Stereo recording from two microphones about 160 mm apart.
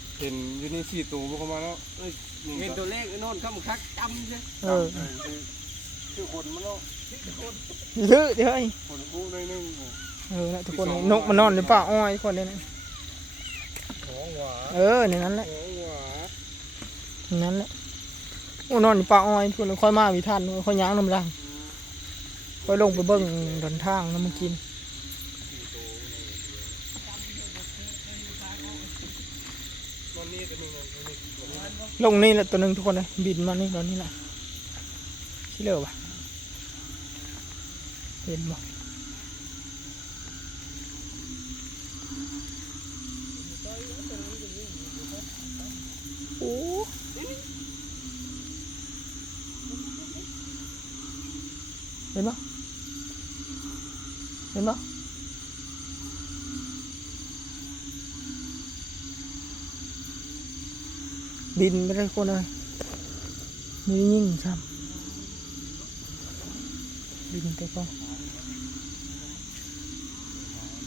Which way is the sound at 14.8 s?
20° right (ahead or behind).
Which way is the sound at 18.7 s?
5° right (ahead or behind).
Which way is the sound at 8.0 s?
25° right (ahead or behind).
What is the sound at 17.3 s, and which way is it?
Speech, 20° right (ahead or behind).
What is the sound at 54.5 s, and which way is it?
Speech, 5° left (ahead or behind).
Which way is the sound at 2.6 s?
40° right (ahead or behind).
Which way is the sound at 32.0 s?
10° right (ahead or behind).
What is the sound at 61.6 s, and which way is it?
Speech, 15° right (ahead or behind).